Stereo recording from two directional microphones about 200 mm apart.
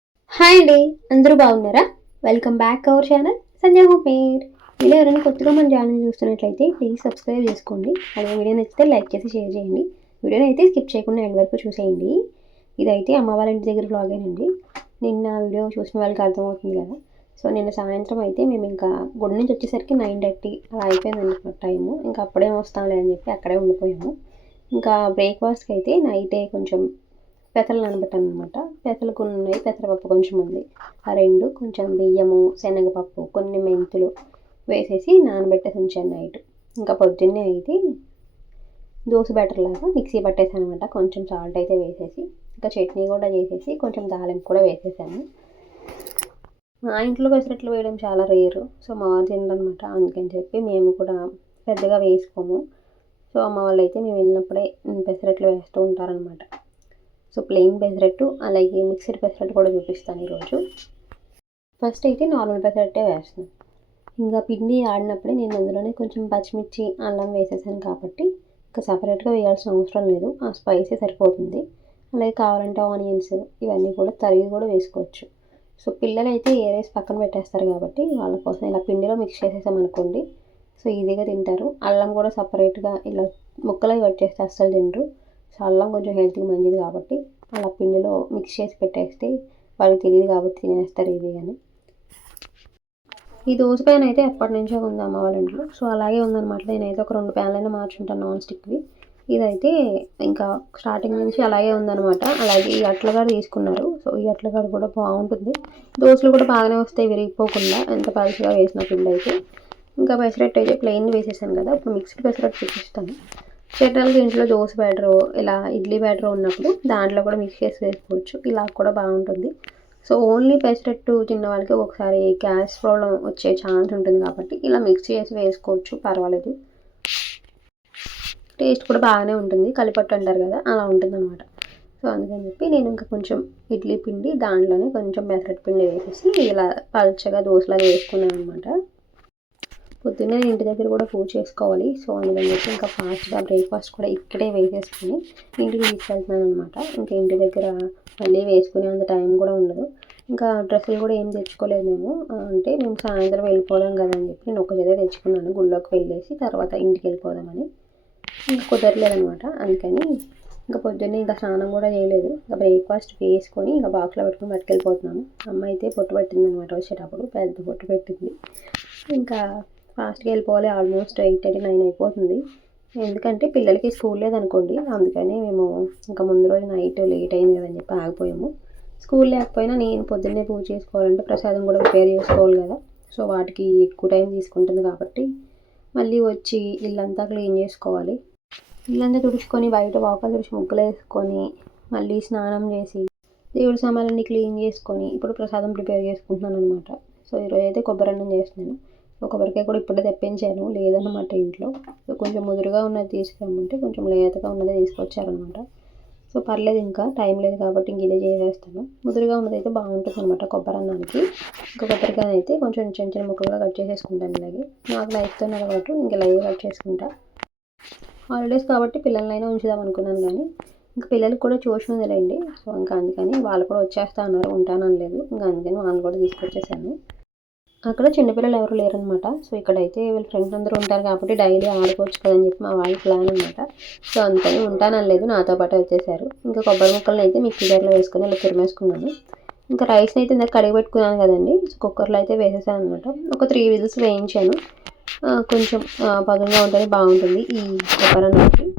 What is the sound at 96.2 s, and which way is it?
Speech, 20° left (ahead or behind).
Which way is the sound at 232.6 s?
Centre (ahead or behind).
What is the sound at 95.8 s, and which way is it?
A woman's voice, centre (ahead or behind).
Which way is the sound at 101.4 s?
20° left (ahead or behind).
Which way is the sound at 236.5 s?
5° left (ahead or behind).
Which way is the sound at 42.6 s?
Centre (ahead or behind).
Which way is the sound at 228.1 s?
25° left (ahead or behind).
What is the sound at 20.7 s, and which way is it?
Speech, 15° left (ahead or behind).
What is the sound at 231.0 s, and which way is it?
Speech, 25° left (ahead or behind).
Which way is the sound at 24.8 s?
Centre (ahead or behind).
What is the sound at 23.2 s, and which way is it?
Speech, 5° left (ahead or behind).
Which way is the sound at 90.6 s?
5° left (ahead or behind).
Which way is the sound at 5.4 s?
Centre (ahead or behind).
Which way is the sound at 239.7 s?
Centre (ahead or behind).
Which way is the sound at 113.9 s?
5° left (ahead or behind).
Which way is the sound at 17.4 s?
Centre (ahead or behind).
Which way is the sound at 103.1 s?
5° left (ahead or behind).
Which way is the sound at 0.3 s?
Centre (ahead or behind).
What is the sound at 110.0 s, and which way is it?
A woman's voice, centre (ahead or behind).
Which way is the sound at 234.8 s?
20° left (ahead or behind).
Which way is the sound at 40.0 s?
Centre (ahead or behind).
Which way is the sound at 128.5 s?
5° left (ahead or behind).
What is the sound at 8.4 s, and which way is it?
Speech, centre (ahead or behind).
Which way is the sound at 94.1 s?
25° left (ahead or behind).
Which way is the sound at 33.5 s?
Centre (ahead or behind).